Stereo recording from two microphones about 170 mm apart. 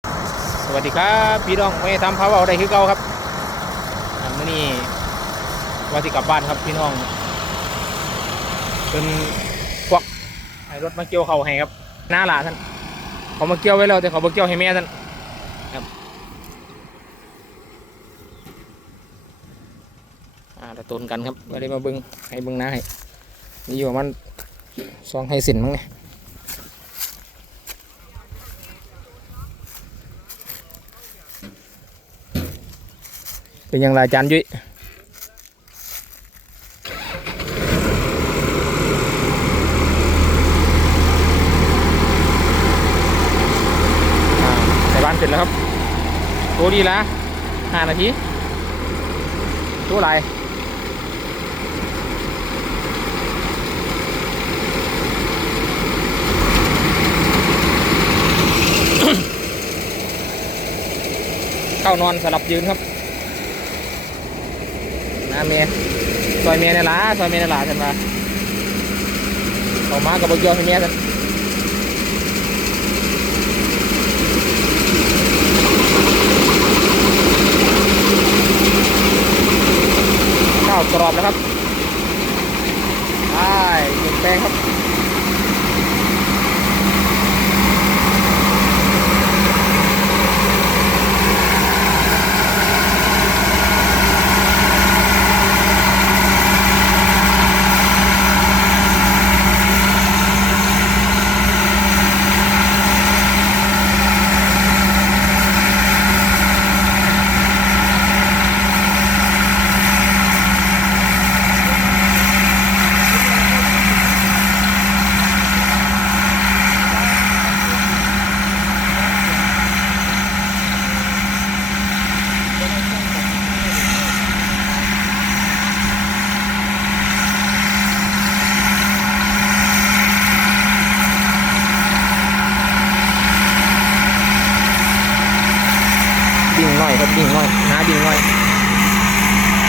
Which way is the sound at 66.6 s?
15° right (ahead or behind).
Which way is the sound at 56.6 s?
5° right (ahead or behind).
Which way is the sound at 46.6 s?
5° right (ahead or behind).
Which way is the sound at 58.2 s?
5° right (ahead or behind).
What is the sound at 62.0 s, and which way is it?
Speech, 15° left (ahead or behind).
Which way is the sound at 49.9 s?
20° right (ahead or behind).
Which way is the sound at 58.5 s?
45° right (ahead or behind).